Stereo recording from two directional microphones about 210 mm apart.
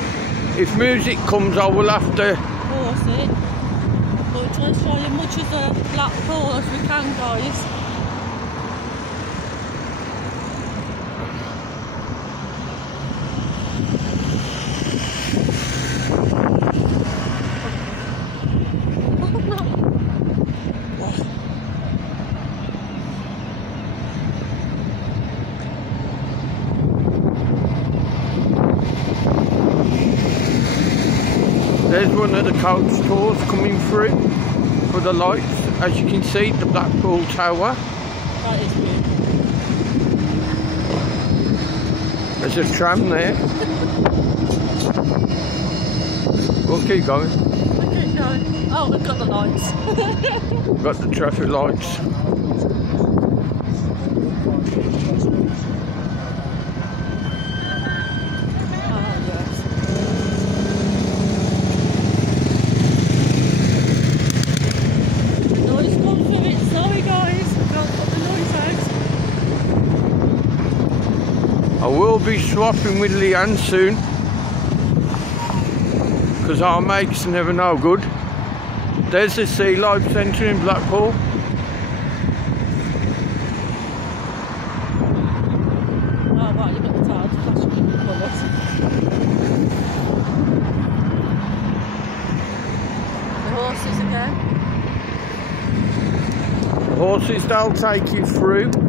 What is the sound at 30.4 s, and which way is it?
Boat, 50° left (ahead or behind).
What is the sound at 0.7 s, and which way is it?
Speech, 5° right (ahead or behind).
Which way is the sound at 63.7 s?
55° left (ahead or behind).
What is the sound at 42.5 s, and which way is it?
Speech, 10° left (ahead or behind).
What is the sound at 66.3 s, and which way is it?
Vehicle, 30° right (ahead or behind).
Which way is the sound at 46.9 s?
5° left (ahead or behind).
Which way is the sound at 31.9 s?
5° left (ahead or behind).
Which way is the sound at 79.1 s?
Centre (ahead or behind).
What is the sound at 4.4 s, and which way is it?
Speech, 35° right (ahead or behind).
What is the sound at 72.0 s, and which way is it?
Speech, 5° left (ahead or behind).